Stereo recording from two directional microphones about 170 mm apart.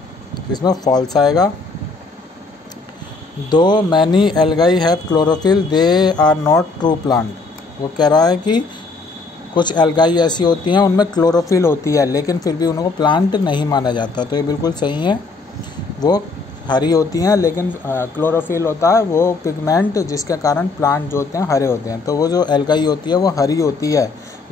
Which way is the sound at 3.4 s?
25° left (ahead or behind).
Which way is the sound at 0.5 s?
25° left (ahead or behind).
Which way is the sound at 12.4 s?
20° left (ahead or behind).